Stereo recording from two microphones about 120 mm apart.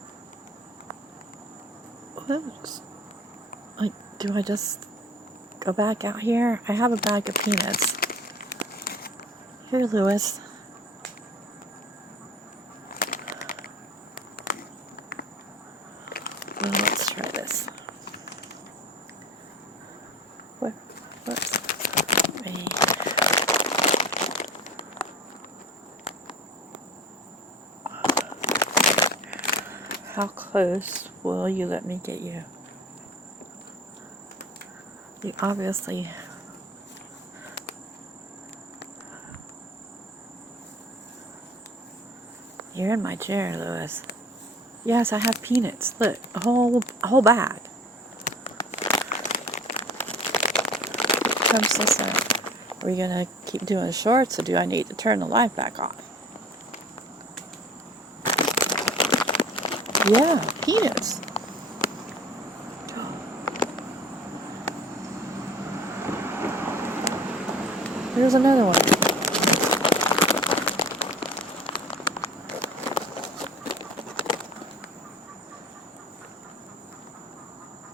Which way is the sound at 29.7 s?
20° right (ahead or behind).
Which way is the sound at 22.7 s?
25° left (ahead or behind).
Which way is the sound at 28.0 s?
35° left (ahead or behind).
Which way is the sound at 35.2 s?
20° right (ahead or behind).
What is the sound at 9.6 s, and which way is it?
Speech, 30° right (ahead or behind).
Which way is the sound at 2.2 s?
35° right (ahead or behind).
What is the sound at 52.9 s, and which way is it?
Speech, 30° right (ahead or behind).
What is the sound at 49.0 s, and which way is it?
Crumpling, 90° left.